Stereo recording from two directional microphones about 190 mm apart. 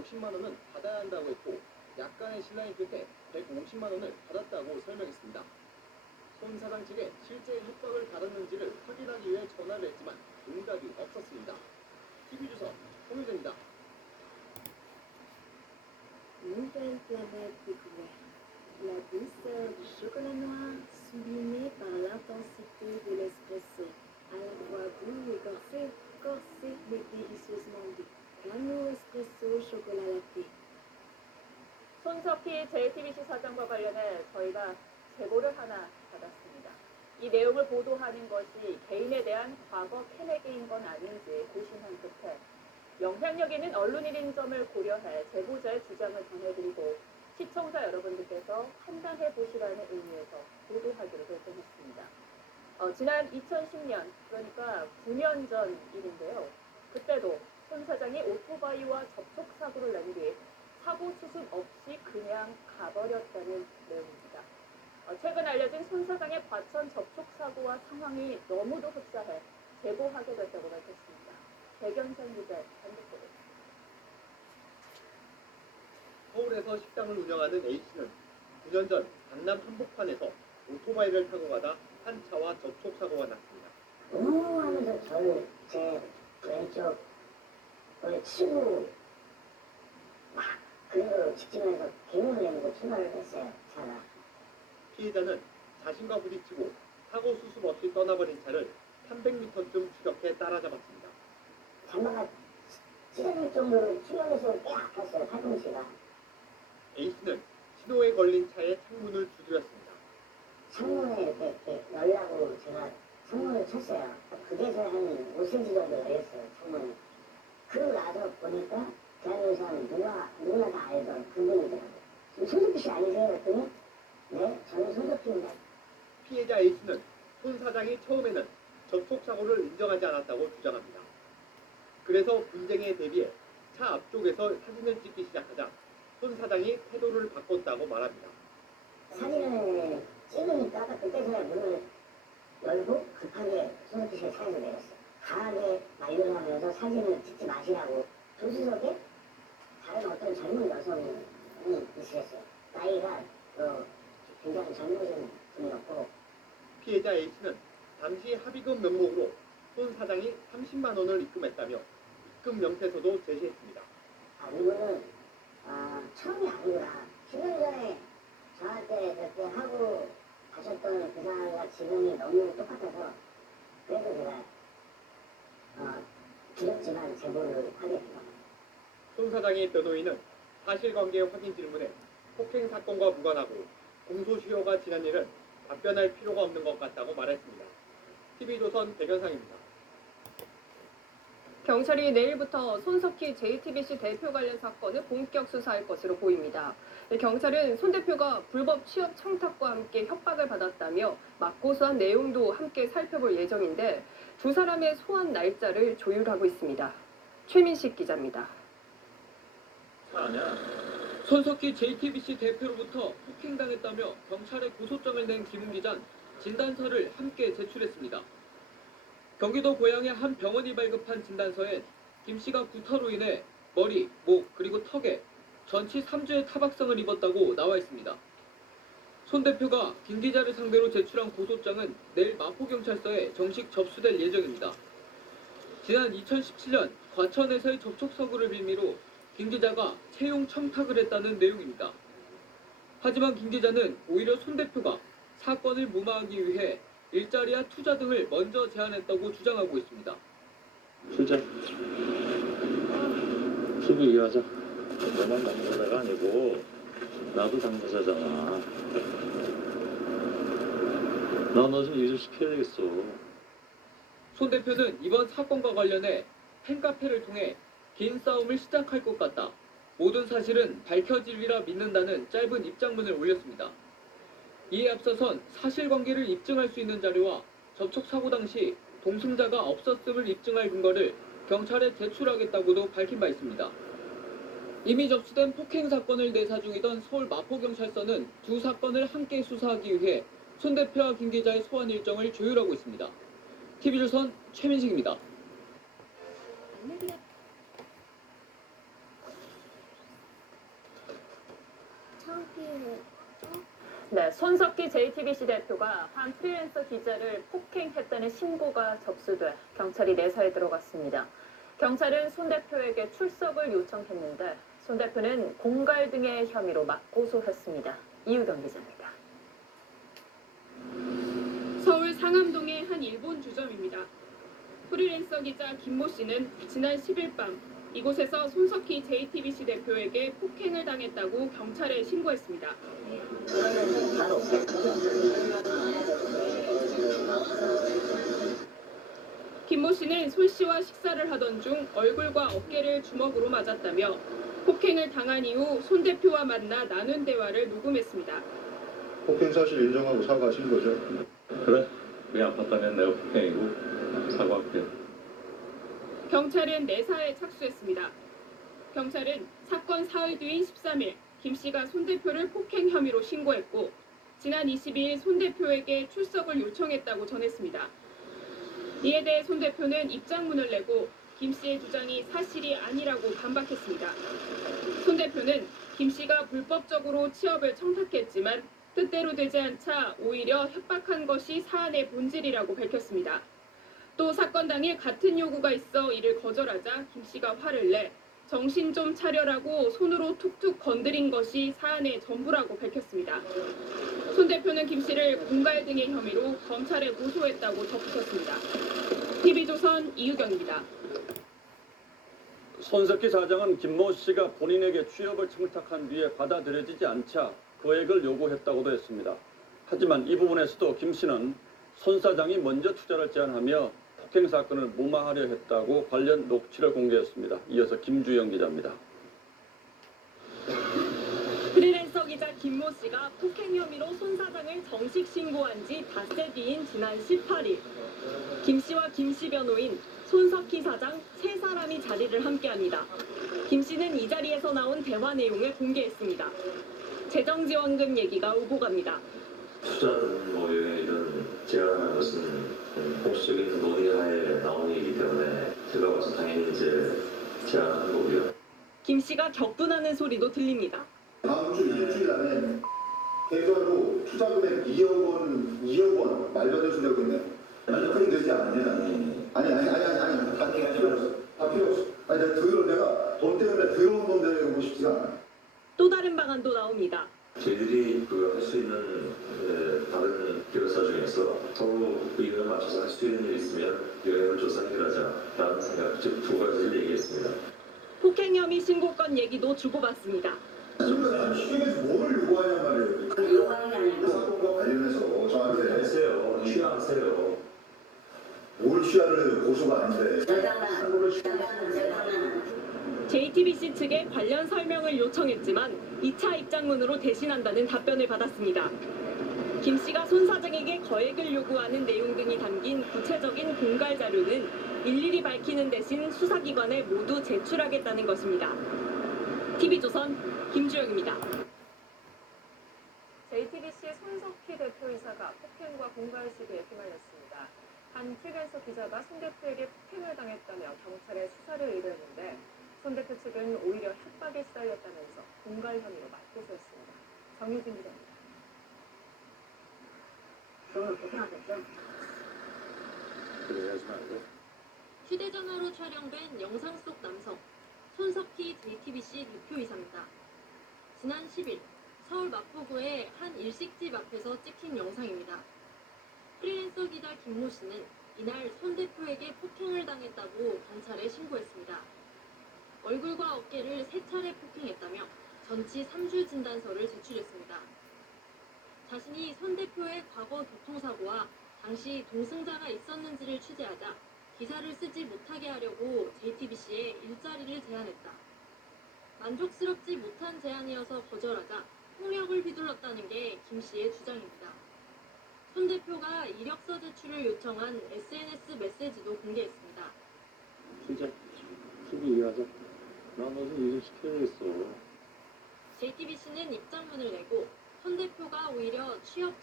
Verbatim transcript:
십만 원은 받아야 한다고 했고 약간의 신랑의 끝에 백오십만 원을 받았다고 설명했습니다. 손 사장 측에 실제 협박을 받았는지를 확인하기 위해 전화를 했지만 응답이 없었습니다. 티비조선 홍유재입니다. Muito internet découvert. La douceur du chocolat noir sublimée par l'intensité de l'espresso. À la fois doux et corsé, corsé mais délicieusement doux. Glamour espresso chocolat latte. 손석희 제이티비씨 사장과 관련해 저희가 제보를 하나 받았습니다. 이 내용을 보도하는 것이 개인에 대한 과거 캐내기인 건 아닌지 고심한 끝에 영향력 있는 언론인인 점을 고려해 제보자의 주장을 전해드리고 시청자 여러분들께서 판단해 보시라는 의미에서 보도하기로 결정했습니다. 어, 지난 이천십 년, 그러니까 구 년 전 일인데요. 그때도 손 사장이 오토바이와 접촉사고를 낸 뒤 사고 수습 없이 그냥 가버렸다는 내용입니다. 어, 최근 알려진 손 사장의 과천 접촉사고와 상황이 너무도 흡사해 제보하게 됐다고 밝혔습니다. 백연선 기자의 단독보도. 서울에서 식당을 운영하는 A씨는 구 년 전 강남 한복판에서 오토바이를 타고 가다 한 차와 접촉사고가 났습니다. 우하면서 저는 제 왼쪽을 치고 막 그대로 직진해서 비문을 내고 출발을 했어요, 차가. 피해자는 자신과 부딪히고 사고 수습 없이 떠나버린 차를 삼백 미터쯤 추격해 따라잡았습니다. 장마가 찢어질 정도로 추격해서 꽤 아팠어요, 팔꿈치가. A씨는 신호에 걸린 차의 창문을 두드렸습니다. 창문에 이렇게, 이렇게 열라고 제가 창문을 쳤어요. 그게서 한 오 센티미터 정도 열렸어요, 창문이. 그러고 나서 보니까 대한민국에서 누가, 누구나 다 알던 그분이더라고요. 손석희 씨 아니세요? 그랬더니 네, 저는 손석희입니다. 피해자 A씨는 손 사장이 처음에는 접촉사고를 인정하지 않았다고 주장합니다. 그래서 분쟁에 대비해 차 앞쪽에서 사진을 찍기 시작하자 손 사장이 태도를 바꿨다고 말합니다. 사진을 찍으니까 그때서야 문을 열고 급하게 손석희 씨가 차에서 내렸어요. 강하게 만류를 하면서 사진을 찍지 마시라고. 조수석에 다른 어떤 젊은 여성이 있으셨어요. 나이가 어, 굉장히 젊으신 분이었고. 피해자 A씨는 당시 합의금 명목으로 손 사장이 삼십만 원을 입금했다며 입금 명세서도 제시했습니다. 아, 이거는 아, 처음이 아니구나. 십 년 전에 저한테 그렇게 하고 가셨던 그 사람과 지금이 너무 똑같아서 그래서 제가 어, 두렵지만 제보를 하게 된 겁니다. 손 사장의 변호인은 사실관계 확인 질문에 폭행 사건과 무관하고 공소시효가 지난 일은 답변할 필요가 없는 것 같다고 말했습니다. 티비조선 백연상입니다. 경찰이 내일부터 손석희 제이티비씨 대표 관련 사건을 본격 수사할 것으로 보입니다. 경찰은 손 대표가 불법 취업 청탁과 함께 협박을 받았다며 맞고소한 내용도 함께 살펴볼 예정인데 두 사람의 소환 날짜를 조율하고 있습니다. 최민식 기자입니다. 손석희 제이티비씨 대표로부터 폭행당했다며 경찰에 고소장을 낸 김은 기자는 진단서를 함께 제출했습니다. 경기도 고양의 한 병원이 발급한 진단서엔 김 씨가 구타로 인해 머리, 목, 그리고 턱에 전치 삼 주의 타박상을 입었다고 나와 있습니다. 손 대표가 김 기자를 상대로 제출한 고소장은 내일 마포경찰서에 정식 접수될 예정입니다. 지난 이천십칠 년 과천에서의 접촉사고를 빌미로 김 기자가 채용 청탁을 했다는 내용입니다. 하지만 김 기자는 오히려 손 대표가 사건을 무마하기 위해 일자리와 투자 등을 먼저 제안했다고 주장하고 있습니다. 출제. 티비 이해하자. 너만 당사자가 아니고 나도 당사자잖아. 나 너 좀 일 좀 시켜야 되겠어. 손 대표는 이번 사건과 관련해 팬카페를 통해 긴 싸움을 시작할 것 같다. 모든 사실은 밝혀지리라 믿는다는 짧은 입장문을 올렸습니다. 이에 앞서선 사실관계를 입증할 수 있는 자료와 접촉사고 당시 동승자가 없었음을 입증할 근거를 경찰에 제출하겠다고도 밝힌 바 있습니다. 이미 접수된 폭행 사건을 내사 중이던 서울 마포경찰서는 두 사건을 함께 수사하기 위해 손 대표와 김 기자의 소환 일정을 조율하고 있습니다. 티비조선 최민식입니다. 저기. 네, 손석희 제이티비씨 대표가 한 프리랜서 기자를 폭행했다는 신고가 접수돼 경찰이 내사에 들어갔습니다. 경찰은 손 대표에게 출석을 요청했는데 손 대표는 공갈 등의 혐의로 막 고소했습니다. 이유경 기자입니다. 서울 상암동의 한 일본 주점입니다. 프리랜서 기자 김모 씨는 지난 십일 밤 이곳에서 손석희 제이티비씨 대표에게 폭행을 당했다고 경찰에 신고했습니다. 김모 씨는 손 씨와 식사를 하던 중 얼굴과 어깨를 주먹으로 맞았다며 폭행을 당한 이후 손 대표와 만나 나눈 대화를 녹음했습니다. 폭행 사실 인정하고 사과하신 거죠? 그래, 왜 아팠다면 내가 폭행이고 사과할게. 경찰은 내사에 착수했습니다. 경찰은 사건 사흘 뒤인 십삼 일 김 씨가 손 대표를 폭행 혐의로 신고했고 지난 이십이 일 손 대표에게 출석을 요청했다고 전했습니다. 이에 대해 손 대표는 입장문을 내고 김 씨의 주장이 사실이 아니라고 반박했습니다. 손 대표는 김 씨가 불법적으로 취업을 청탁했지만 뜻대로 되지 않자 오히려 협박한 것이 사안의 본질이라고 밝혔습니다. 또 사건 당일 같은 요구가 있어 이를 거절하자 김 씨가 화를 내 정신 좀 차려라고 손으로 툭툭 건드린 것이 사안의 전부라고 밝혔습니다. 손 대표는 김 씨를 공갈 등의 혐의로 검찰에 고소했다고 덧붙였습니다. 티비조선 이유경입니다. 손석희 사장은 김모 씨가 본인에게 취업을 청탁한 뒤에 받아들여지지 않자 거액을 요구했다고도 했습니다. 하지만 이 부분에서도 김 씨는 손 사장이 먼저 투자를 제안하며 폭행 사건을 무마하려 했다고 관련 녹취를 공개했습니다. 이어서 김주영 기자입니다. 프리랜서 기자 김모 씨가 폭행 혐의로 손 사장을 정식 신고한 지 닷새 뒤인 지난 십팔 일 김 씨와 김 씨 변호인, 손석희 사장 세 사람이 자리를 함께합니다. 김 씨는 이 자리에서 나온 대화 내용을 공개했습니다. 재정지원금 얘기가 오고 갑니다. 투자는 뭐에 이런 제안한 것은 공식적인 논의하에 나온 얘기이기 때문에 제가 봐서 당연히 이제 제안한 거고요. 김 씨가 격분하는 소리도 들립니다. 다음 주 일주일 안에 계좌로 투자 금액 이억 원, 이억 원 말받을 수라고 했네. 아니 그럼 되지 않냐? 아니 아니 아니 아니 아니 다 필요 없어. 다 필요 없어. 아니 내가 들어 내가 돈 때문에 더러운 돈 내고 싶지가 않아. 또 다른 방안도 나옵니다. 저희들이 그 할 수 있는 에, 다른 기획사 중에서 서로 의견을 맞춰서 할 수 있는 일이 있으면 여행을 조사 해결하자라는 생각, 즉 두 가지를 얘기했습니다. 폭행 혐의 신고건 얘기도 주고받습니다. 그러니까 취업에서 뭐를 요구하냔 말이에요. 요구하는 게 아니고 사건과 관련해서 저한테 했어요. 취하하세요. 뭘 취하를 해요? 고소가 아닌데. 제이티비씨 측에 관련 설명을 요청했지만 이 차 입장문으로 대신한다는 답변을 받았습니다. 김 씨가 손 사장에게 거액을 요구하는 내용 등이 담긴 구체적인 공갈 자료는 일일이 밝히는 대신 수사기관에 모두 제출하겠다는 것입니다. 티비조선 김주영입니다. 제이티비씨 손석희 대표이사가 폭행과 공갈 시비에 휘말렸습니다. 한 프리랜서 기자가 손 대표에게 폭행을 당했다며 경찰에 수사를 의뢰했는데 손 대표 측은 오히려 협박에 시달렸다면서 공갈 혐의로 맞고소했습니다. 정유진 기자입니다. 너무 폭행하셨죠? 그래 하지 말고. 휴대전화로 촬영된 영상 속 남성 손석희 제이티비씨 대표이사입니다. 지난 십 일 서울 마포구의 한 일식집 앞에서 찍힌 영상입니다. 프리랜서 기자 김모 씨는 이날 손 대표에게 폭행을 당했다고 경찰에 신고했습니다. 얼굴과 어깨를 세 차례 폭행했다며 전치 삼 주 진단서를 제출했습니다. 자신이 손 대표의 과거 교통사고와 당시 동승자가 있었는지를 취재하자 기사를 쓰지 못하게 하려고 제이티비씨에 일자리를 제안했다. 만족스럽지 못한 제안이어서 거절하자 폭력을 휘둘렀다는 게 김 씨의 주장입니다. 손 대표가 이력서 제출을 요청한 에스엔에스 메시지도 공개했습니다. 진짜 속이 이해하자. 나 너는 일을 시켜야겠어. 제이티비씨는 입장문을 내고 손 대표가 오히려 취업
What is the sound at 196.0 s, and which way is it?
Speech, 40° right (ahead or behind).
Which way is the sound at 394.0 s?
40° right (ahead or behind).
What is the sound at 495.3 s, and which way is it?
A woman's voice, 35° right (ahead or behind).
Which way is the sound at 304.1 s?
35° right (ahead or behind).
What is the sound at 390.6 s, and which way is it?
Speech, 40° right (ahead or behind).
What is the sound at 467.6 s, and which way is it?
A man's voice, 35° right (ahead or behind).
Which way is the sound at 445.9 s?
40° right (ahead or behind).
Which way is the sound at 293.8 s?
40° right (ahead or behind).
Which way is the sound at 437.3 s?
40° right (ahead or behind).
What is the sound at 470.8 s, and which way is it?
A man's voice, 35° right (ahead or behind).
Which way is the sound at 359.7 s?
40° right (ahead or behind).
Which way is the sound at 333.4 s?
35° right (ahead or behind).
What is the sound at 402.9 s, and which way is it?
Speech, 40° right (ahead or behind).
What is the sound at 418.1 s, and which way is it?
Speech, 40° right (ahead or behind).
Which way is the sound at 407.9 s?
40° right (ahead or behind).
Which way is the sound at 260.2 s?
35° right (ahead or behind).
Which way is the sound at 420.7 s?
40° right (ahead or behind).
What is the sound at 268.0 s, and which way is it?
A man's voice, 40° right (ahead or behind).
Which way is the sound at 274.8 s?
35° right (ahead or behind).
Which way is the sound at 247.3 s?
35° right (ahead or behind).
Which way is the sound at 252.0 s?
35° right (ahead or behind).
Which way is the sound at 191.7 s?
40° right (ahead or behind).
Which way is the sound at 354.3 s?
40° right (ahead or behind).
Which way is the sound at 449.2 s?
40° right (ahead or behind).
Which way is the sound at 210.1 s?
35° right (ahead or behind).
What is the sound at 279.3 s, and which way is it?
A man's voice, 40° right (ahead or behind).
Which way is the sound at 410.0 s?
40° right (ahead or behind).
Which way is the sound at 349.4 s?
40° right (ahead or behind).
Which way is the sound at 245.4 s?
35° right (ahead or behind).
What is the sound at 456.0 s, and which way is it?
A man's voice, 35° right (ahead or behind).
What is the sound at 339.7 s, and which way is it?
Speech, 40° right (ahead or behind).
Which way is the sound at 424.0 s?
40° right (ahead or behind).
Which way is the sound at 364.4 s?
40° right (ahead or behind).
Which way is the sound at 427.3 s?
40° right (ahead or behind).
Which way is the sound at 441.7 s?
35° right (ahead or behind).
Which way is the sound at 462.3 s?
35° right (ahead or behind).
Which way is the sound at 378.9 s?
40° right (ahead or behind).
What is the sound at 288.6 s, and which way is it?
Speech, 40° right (ahead or behind).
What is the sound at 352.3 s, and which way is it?
Speech, 40° right (ahead or behind).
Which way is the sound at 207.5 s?
40° right (ahead or behind).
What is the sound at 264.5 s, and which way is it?
A man's voice, 35° right (ahead or behind).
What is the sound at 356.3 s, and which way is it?
A woman's voice, 40° right (ahead or behind).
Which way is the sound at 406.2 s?
40° right (ahead or behind).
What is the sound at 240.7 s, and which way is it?
Speech, 40° right (ahead or behind).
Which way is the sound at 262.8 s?
40° right (ahead or behind).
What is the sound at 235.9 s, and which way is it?
Speech, 35° right (ahead or behind).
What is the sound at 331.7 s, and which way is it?
Speech, 40° right (ahead or behind).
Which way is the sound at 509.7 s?
35° right (ahead or behind).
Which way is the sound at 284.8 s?
40° right (ahead or behind).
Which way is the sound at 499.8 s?
35° right (ahead or behind).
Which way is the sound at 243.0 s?
35° right (ahead or behind).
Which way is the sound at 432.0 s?
35° right (ahead or behind).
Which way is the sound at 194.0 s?
40° right (ahead or behind).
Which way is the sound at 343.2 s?
40° right (ahead or behind).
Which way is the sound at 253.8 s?
40° right (ahead or behind).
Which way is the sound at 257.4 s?
35° right (ahead or behind).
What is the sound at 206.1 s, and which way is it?
Speech, 25° right (ahead or behind).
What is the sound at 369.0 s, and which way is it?
A woman's voice, 40° right (ahead or behind).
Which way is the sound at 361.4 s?
40° right (ahead or behind).